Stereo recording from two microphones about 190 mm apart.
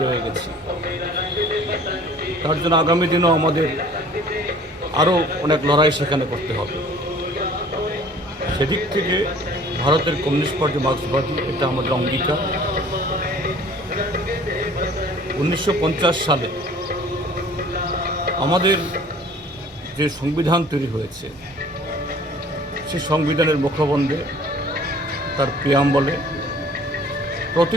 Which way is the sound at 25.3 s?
25° right (ahead or behind).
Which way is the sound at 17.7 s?
55° right (ahead or behind).